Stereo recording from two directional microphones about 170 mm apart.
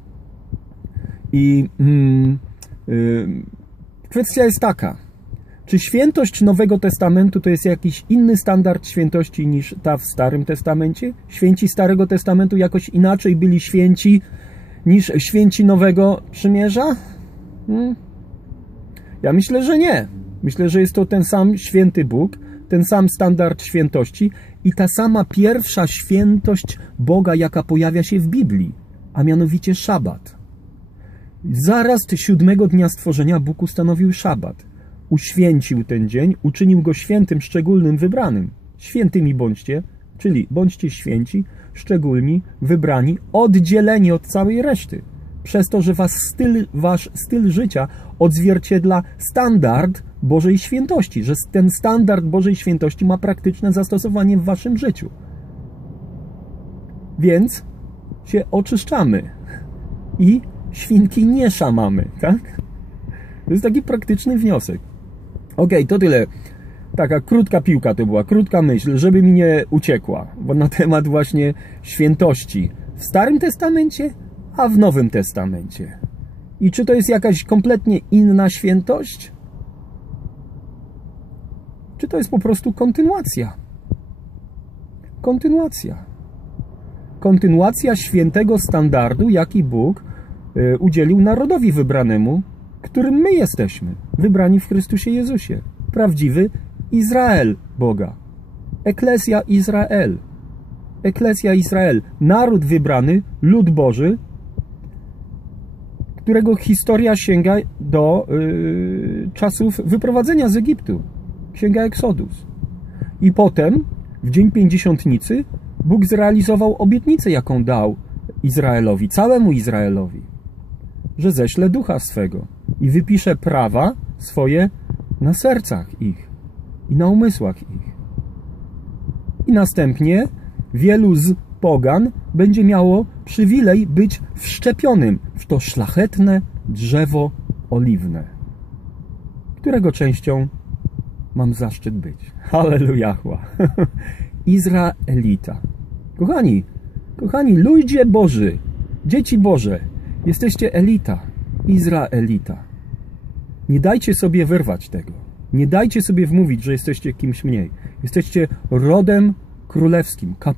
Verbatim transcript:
I mm, yy, kwestia jest taka, czy świętość Nowego Testamentu to jest jakiś inny standard świętości niż ta w Starym Testamencie? Święci Starego Testamentu jakoś inaczej byli święci niż święci Nowego Przymierza? Hmm? Ja myślę, że nie. Myślę, że jest to ten sam święty Bóg, ten sam standard świętości i ta sama pierwsza świętość Boga, jaka pojawia się w Biblii, a mianowicie szabat. Zaraz siódmego dnia stworzenia Bóg ustanowił szabat. Uświęcił ten dzień, uczynił go świętym, szczególnym, wybranym. Świętymi bądźcie, czyli bądźcie święci, szczególni, wybrani, oddzieleni od całej reszty. Przez to, że was styl, wasz styl życia odzwierciedla standard Bożej świętości, że ten standard Bożej świętości ma praktyczne zastosowanie w waszym życiu. Więc się oczyszczamy i świnki nie szamamy, tak? To jest taki praktyczny wniosek. Ok, to tyle. Taka krótka piłka to była, krótka myśl, żeby mi nie uciekła, bo na temat właśnie świętości w Starym Testamencie, a w Nowym Testamencie. I czy to jest jakaś kompletnie inna świętość? Czy to jest po prostu kontynuacja? Kontynuacja. Kontynuacja świętego standardu, jaki Bóg y, udzielił narodowi wybranemu, którym my jesteśmy, wybrani w Chrystusie Jezusie. Prawdziwy Izrael Boga. Eklezja Izrael. Eklezja Izrael. Naród wybrany, lud Boży, którego historia sięga do yy, czasów wyprowadzenia z Egiptu. Księga Exodus. I potem, w Dzień Pięćdziesiątnicy, Bóg zrealizował obietnicę, jaką dał Izraelowi, całemu Izraelowi, że ześle Ducha swego i wypisze prawa swoje na sercach ich i na umysłach ich. I następnie wielu z pogan będzie miało przywilej być wszczepionym w to szlachetne drzewo oliwne, którego częścią mam zaszczyt być. Hallelujahła. Izraelita. Kochani, kochani, ludzie Boży, dzieci Boże, jesteście elita, Izraelita. Nie dajcie sobie wyrwać tego. Nie dajcie sobie wmówić, że jesteście kimś mniej. Jesteście rodem królewskim,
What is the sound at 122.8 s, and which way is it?
Speech, 10° right (ahead or behind).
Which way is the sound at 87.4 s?
10° right (ahead or behind).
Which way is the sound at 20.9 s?
35° left (ahead or behind).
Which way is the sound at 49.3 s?
45° left (ahead or behind).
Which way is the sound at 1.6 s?
45° left (ahead or behind).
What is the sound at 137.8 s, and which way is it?
Speech, 10° right (ahead or behind).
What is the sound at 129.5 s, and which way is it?
Speech, 10° right (ahead or behind).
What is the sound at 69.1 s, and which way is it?
Speech, 10° right (ahead or behind).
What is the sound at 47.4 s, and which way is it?
Speech, 10° right (ahead or behind).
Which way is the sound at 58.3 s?
10° right (ahead or behind).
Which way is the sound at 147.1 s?
10° right (ahead or behind).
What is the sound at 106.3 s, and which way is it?
Speech, 10° right (ahead or behind).